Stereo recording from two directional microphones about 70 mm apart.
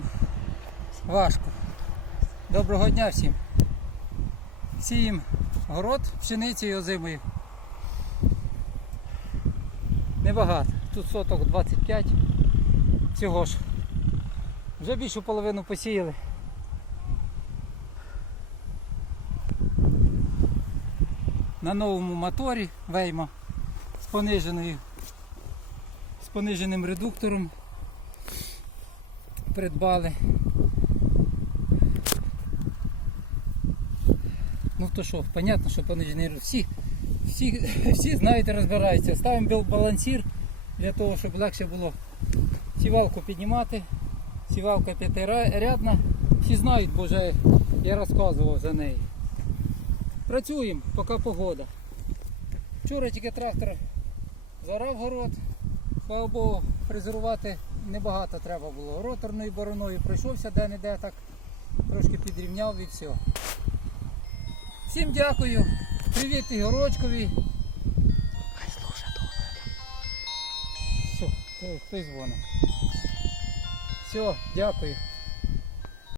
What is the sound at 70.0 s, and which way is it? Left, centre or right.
Music, centre.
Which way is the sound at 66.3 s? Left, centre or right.
Right.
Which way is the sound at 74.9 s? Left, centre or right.
Left.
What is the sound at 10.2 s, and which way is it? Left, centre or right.
Speech, right.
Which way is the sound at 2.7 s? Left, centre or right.
Right.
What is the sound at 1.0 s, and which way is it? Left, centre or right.
Speech, right.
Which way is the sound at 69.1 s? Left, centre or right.
Centre.